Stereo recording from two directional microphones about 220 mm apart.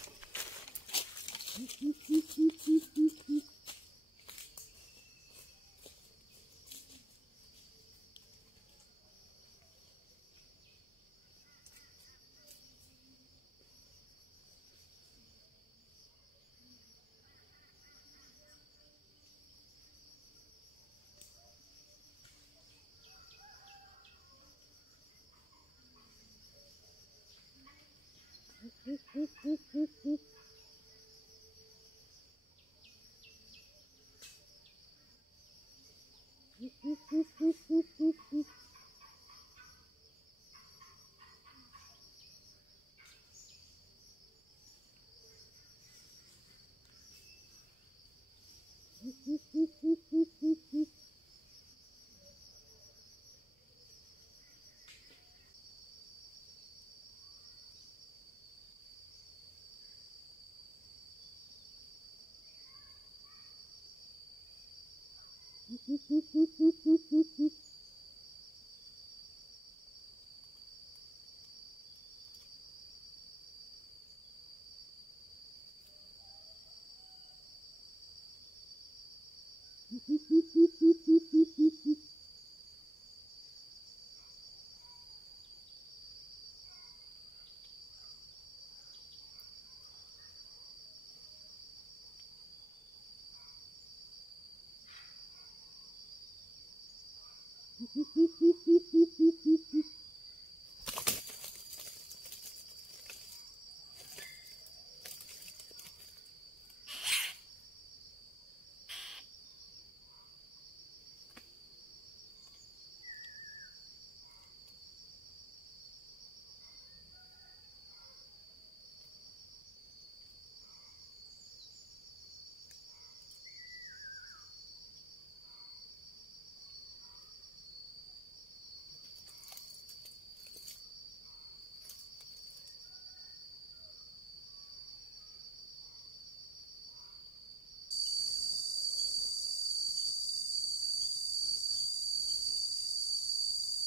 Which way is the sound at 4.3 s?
25° left (ahead or behind).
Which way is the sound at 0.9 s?
25° left (ahead or behind).